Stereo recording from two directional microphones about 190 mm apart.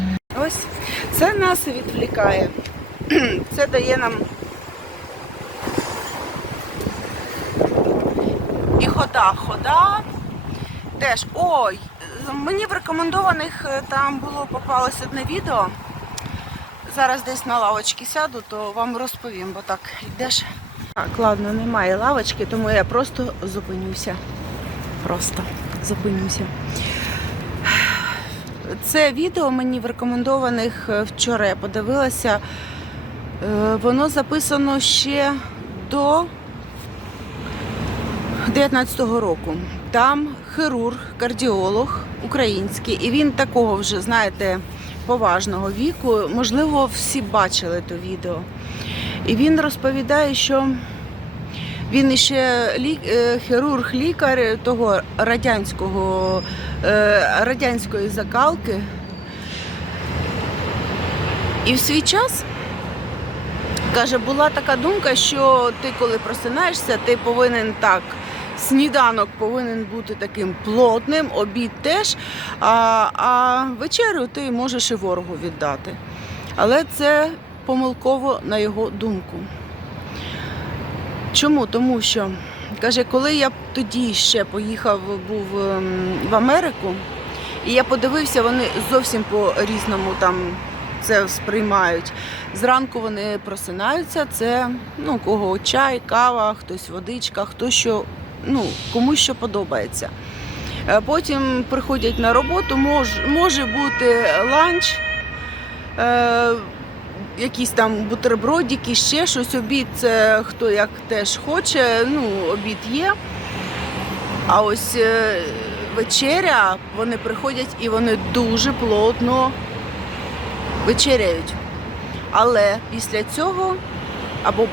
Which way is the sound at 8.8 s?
5° left (ahead or behind).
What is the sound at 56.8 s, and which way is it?
Speech, centre (ahead or behind).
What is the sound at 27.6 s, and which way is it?
Gasp, 5° right (ahead or behind).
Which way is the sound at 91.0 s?
Centre (ahead or behind).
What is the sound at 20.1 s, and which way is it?
Speech, centre (ahead or behind).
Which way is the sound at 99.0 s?
Centre (ahead or behind).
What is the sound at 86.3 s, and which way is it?
Speech, centre (ahead or behind).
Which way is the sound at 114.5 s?
Centre (ahead or behind).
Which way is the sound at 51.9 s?
Centre (ahead or behind).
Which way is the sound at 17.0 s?
5° left (ahead or behind).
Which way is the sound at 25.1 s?
5° right (ahead or behind).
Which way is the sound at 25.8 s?
25° right (ahead or behind).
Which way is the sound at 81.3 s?
Centre (ahead or behind).